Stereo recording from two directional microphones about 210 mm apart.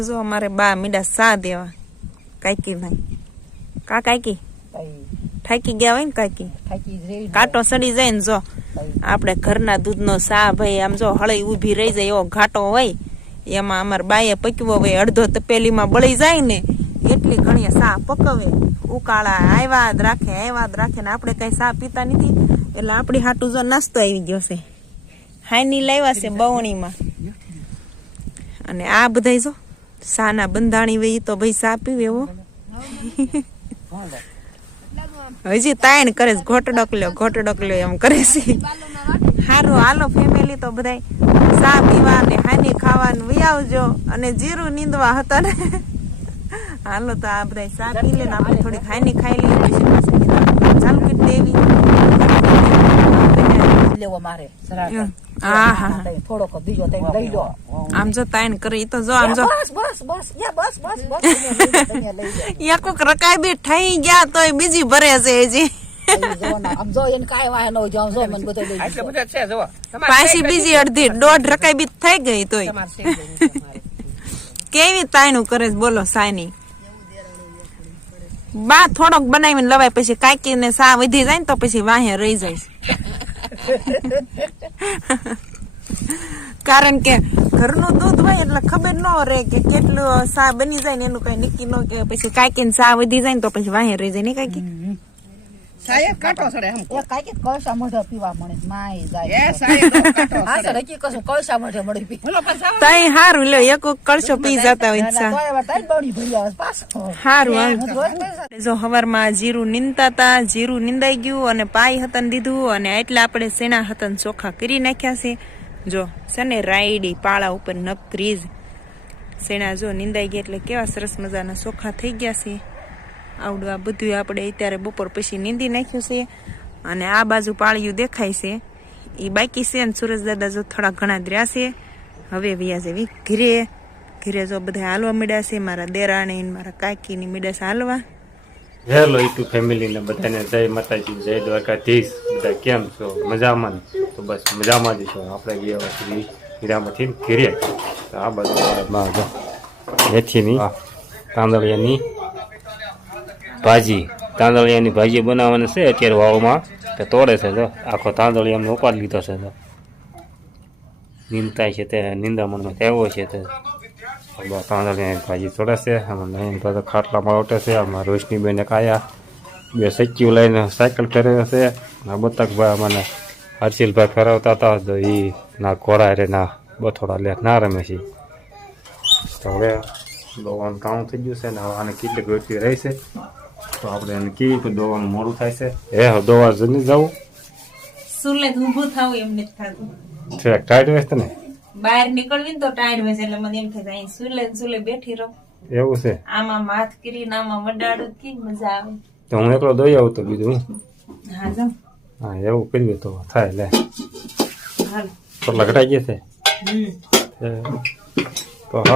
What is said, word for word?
જો અમારે બા મીડા સા દેવા કાકી ભાઈ કા કાકી થાકી ગયા હોય ને કાકી કાંટો સડી જાય ને જો આપણે ઘરના દૂધનો સા ભાઈ આમ જો હળી ઊભી રહી જાય એવો ઘાટો હોય એમાં અમારે બાએ પકવો હોય અડધો તપેલીમાં બળી જાય ને એટલી ઘણી સા પકવે ઉકાળા આવ્યા જ રાખે આવ્યા જ રાખે ને આપણે કઈ સા પીતા નથી એટલે આપડી હાટું જો નાસ્તો આવી ગયો છે હાઈની લાવ્યા છે બવણીમાં અને આ બધા જો સા ના બંધાણી હોય તો ભાઈ સા પીવે એવો હજી તાયણ કરે છે ઘોટડક લ્યો ઘોટડક લ્યો એમ કરે છે સારું હાલો ફેમિલી તો બધા સા પીવા ને હાની ખાવાનું વિયાવજો અને જીરું નીંદવા હતા ને હાલો તો આ બધા સા પી લે ને આપણે થોડી હાની ખાઈ લઈએ પછી ચાલુ કરી દેવી લેવો મારે હા હા થોડોક બીજો તઈ લઈ લો આમ જો તાયન કરી તો જો આમ જો બસ બસ બસ યા બસ બસ બસ તમે લઈ લો યા કોક રકાઈ બે થઈ ગયા તોય બીજી ભરે છે હજી જો ના આમ જો એને કાઈ વાય નો જાવ જો મને બધો લઈ આટલે બધો છે જો પાછી બીજી અડધી દોઢ રકાઈ બી થઈ ગઈ તોય કેવી તાયનું કરે બોલો સાયની બા થોડોક બનાવીને લવાય પછી કાકી ને સા વધી જાય ને તો પછી વાહે રહી જાય કારણ કે ઘરનું દૂધ હોય એટલે ખબર ન રહે કે કેટલું સા બની જાય ને એનું કઈ નક્કી ન કે પછી કાકી ને સા વધી જાય ને તો પછી વાહે રહી જાય ને કાકી સાયે કાટો સડે એમ એ કાકી કળસા મોઢે પીવા મળે માય જાય એ સાયે કાટો હા સર હકી કશું કળસા મોઢે મળી પી તઈ હારું લ્યો એક કળસો પી જતા હોય સા તોય તઈ બણી ભરી આવે પાછો હારું જો હવારમાં જીરું નીંદતા જીરું નીંદાઈ ગયું અને પાઈ હતન દીધું અને એટલે આપણે સેના હતન ચોખા કરી નાખ્યા છે જો છે ને રાયડી પાળા ઉપર નકરીજ સેના જો નીંદાઈ ગયા એટલે કેવા સરસ મજાના ચોખા થઈ ગયા છે આવડું આ બધું આપણે અત્યારે બપોર પછી નીંદી નાખ્યું છે અને આ બાજુ પાળિયું દેખાય છે એ બાકી છે ને સુરજ દાદા જો થોડા ઘણા દ્ર્યા છે હવે વ્યા જેવી ઘીરે ઘીરે જો બધા હાલવા મીડ્યા છે મારા દેરાણી મારા કાકીની મીડા છે હાલવા હેલો યુટ્યુબ ફેમિલી ને બધાને જય માતાજી જય દ્વારકાધીશ બધા કેમ છો મજામાં તો બસ મજામાં જ છો આપણે ગયા સુધી હીરામાંથી ઘીરે તો આ બાજુ મેથીની તાંદળિયાની ભાજી તાંદળિયાની ભાજી બનાવવાની છે અત્યારે વાવમાં તે તોડે છે તો આખો તાંદળિયાનો ઉપાડી લીધો છે તો નીંદાય છે તે નિંદામણમાં થયો છે તે તાંદળિયાની ભાજી તોડે છે આમાં લઈને તો ખાટલામાં ઓટે છે આમાં રોશની બેને કાયા બે સચ્યું લઈને સાયકલ ફેરવે છે આ બતકભાઈ મને હર્ષિલભાઈ ફેરવતા હતા તો એ ના ઘોડા રે ના બથોડા લે ના રમે છે તો હવે દોવાનું કામ થઈ ગયું છે ને હવે આને કેટલીક રોટલી રહી છે તો આપણે એને કેવી કે દોવાનું મોડું થાય છે એ દોવા જલ્દી જવું સુલે ઊભું થાવ એમ નથી થાતું ઠીક ટાઈટ વેસ્ત ને બહાર નીકળવી ને તો ટાઈટ વેસ એટલે મને એમ થાય અહીં સુલે સુલે બેઠી રહો એવું છે આમાં માથ કરીને આમાં વડાડું કે મજા આવે તો હું એકલો દોઈ આવું તો બીજું હા જો હા એવું કરીએ તો થાય લે હાલ તો લગડાઈ ગયા છે હમ તો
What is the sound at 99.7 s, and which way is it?
Speech, 10° left (ahead or behind).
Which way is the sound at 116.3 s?
5° right (ahead or behind).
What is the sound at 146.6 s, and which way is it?
A man's voice, 5° left (ahead or behind).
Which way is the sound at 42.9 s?
5° right (ahead or behind).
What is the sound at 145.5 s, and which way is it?
Speech, 10° left (ahead or behind).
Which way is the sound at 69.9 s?
Centre (ahead or behind).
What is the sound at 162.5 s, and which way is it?
Speech, 5° right (ahead or behind).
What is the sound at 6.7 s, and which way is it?
Speech, centre (ahead or behind).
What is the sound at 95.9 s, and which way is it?
Speech, 45° right (ahead or behind).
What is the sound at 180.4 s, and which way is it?
Speech, 5° left (ahead or behind).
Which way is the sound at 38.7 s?
Centre (ahead or behind).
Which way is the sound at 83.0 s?
25° right (ahead or behind).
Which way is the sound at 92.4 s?
10° left (ahead or behind).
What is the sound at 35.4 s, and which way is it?
A woman's voice, centre (ahead or behind).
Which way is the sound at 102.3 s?
40° right (ahead or behind).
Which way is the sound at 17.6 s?
15° right (ahead or behind).